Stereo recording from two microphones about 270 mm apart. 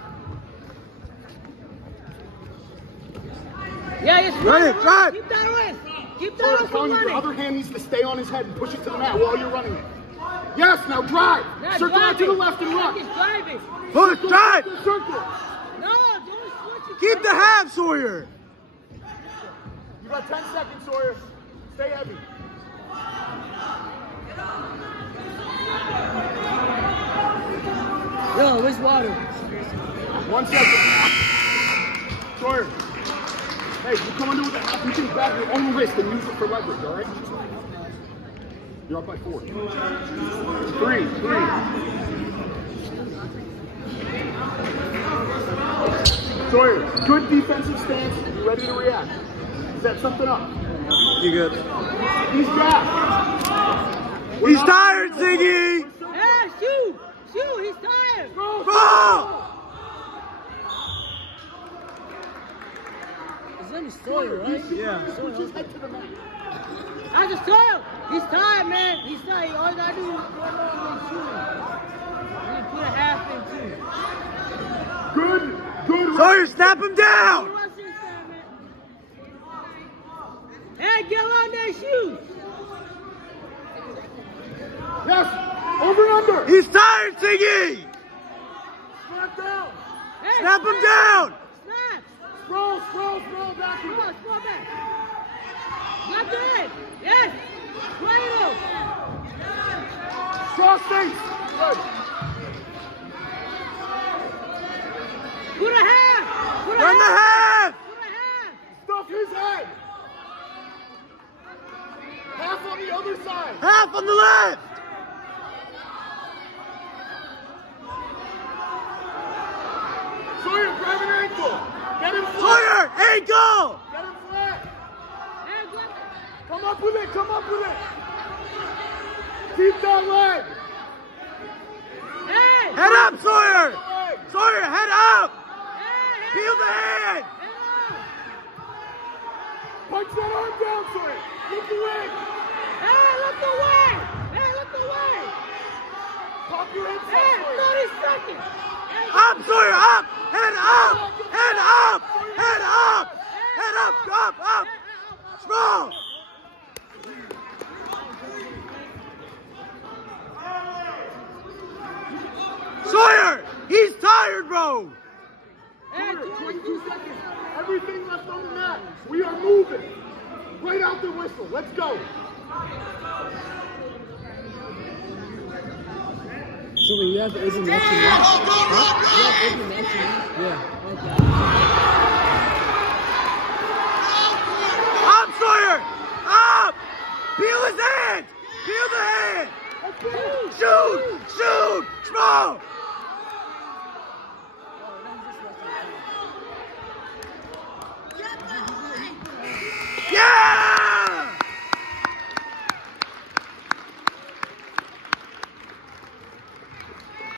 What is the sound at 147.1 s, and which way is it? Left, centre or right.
Speech, right.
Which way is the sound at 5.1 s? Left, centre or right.
Right.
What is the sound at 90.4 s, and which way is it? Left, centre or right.
Speech, centre.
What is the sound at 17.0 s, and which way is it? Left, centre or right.
A man's voice, centre.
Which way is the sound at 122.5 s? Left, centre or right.
Centre.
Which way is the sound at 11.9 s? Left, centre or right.
Right.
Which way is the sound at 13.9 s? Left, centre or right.
Centre.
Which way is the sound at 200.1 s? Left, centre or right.
Centre.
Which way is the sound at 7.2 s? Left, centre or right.
Centre.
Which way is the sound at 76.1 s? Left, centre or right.
Centre.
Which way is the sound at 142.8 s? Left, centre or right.
Right.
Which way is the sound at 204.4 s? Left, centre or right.
Centre.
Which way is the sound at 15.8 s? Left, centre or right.
Right.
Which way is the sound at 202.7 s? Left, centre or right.
Centre.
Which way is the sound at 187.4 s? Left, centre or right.
Centre.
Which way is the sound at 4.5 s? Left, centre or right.
Centre.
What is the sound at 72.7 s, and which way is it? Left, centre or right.
Speech, right.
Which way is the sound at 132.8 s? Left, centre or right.
Centre.